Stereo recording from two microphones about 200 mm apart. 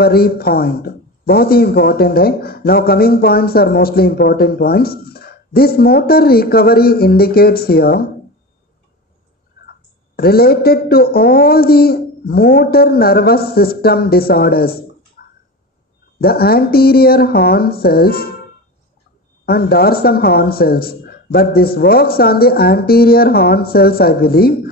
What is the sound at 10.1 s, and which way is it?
A man's voice, 50° left (ahead or behind).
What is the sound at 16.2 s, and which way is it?
Speech, 50° left (ahead or behind).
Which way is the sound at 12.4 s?
50° left (ahead or behind).